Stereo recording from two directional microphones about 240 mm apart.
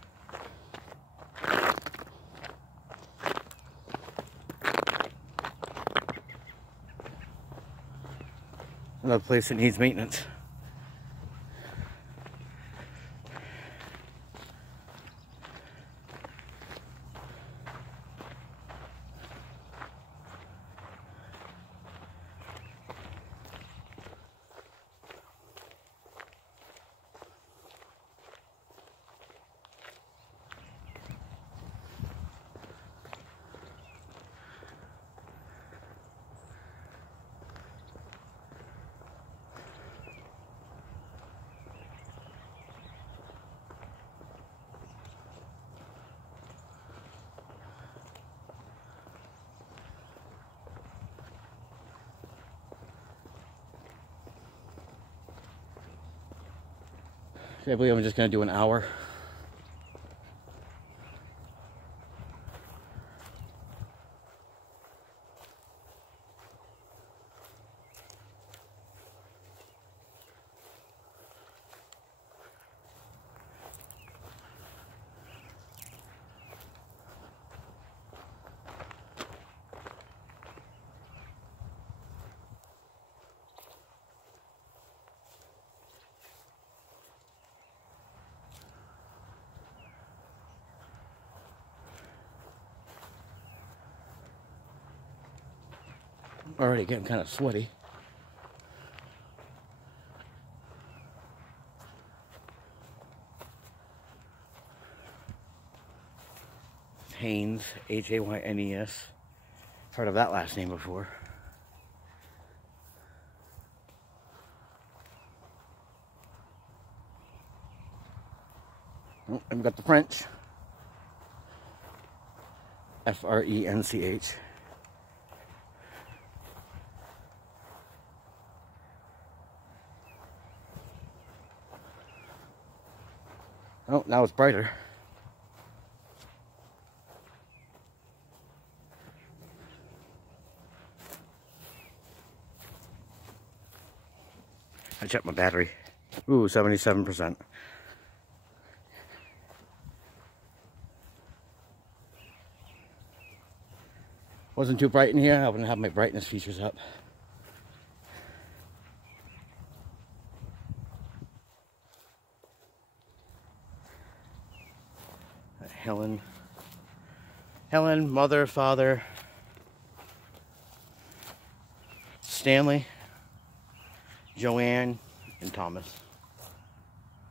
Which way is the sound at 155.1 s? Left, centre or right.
Right.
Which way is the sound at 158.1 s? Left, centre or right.
Centre.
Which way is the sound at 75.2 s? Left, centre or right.
Centre.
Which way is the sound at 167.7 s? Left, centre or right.
Centre.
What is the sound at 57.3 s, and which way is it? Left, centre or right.
Speech, right.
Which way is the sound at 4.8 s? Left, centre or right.
Centre.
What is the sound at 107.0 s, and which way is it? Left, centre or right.
Speech, centre.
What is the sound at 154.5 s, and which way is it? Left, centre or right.
Speech, centre.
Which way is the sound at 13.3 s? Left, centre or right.
Centre.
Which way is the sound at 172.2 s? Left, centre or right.
Centre.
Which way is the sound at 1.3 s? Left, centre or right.
Centre.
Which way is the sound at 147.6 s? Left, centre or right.
Centre.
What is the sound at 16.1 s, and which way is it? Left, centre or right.
Walk, centre.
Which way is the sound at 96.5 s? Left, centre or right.
Right.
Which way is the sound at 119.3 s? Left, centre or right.
Centre.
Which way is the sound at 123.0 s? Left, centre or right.
Right.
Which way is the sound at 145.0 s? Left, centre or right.
Centre.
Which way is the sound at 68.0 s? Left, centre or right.
Centre.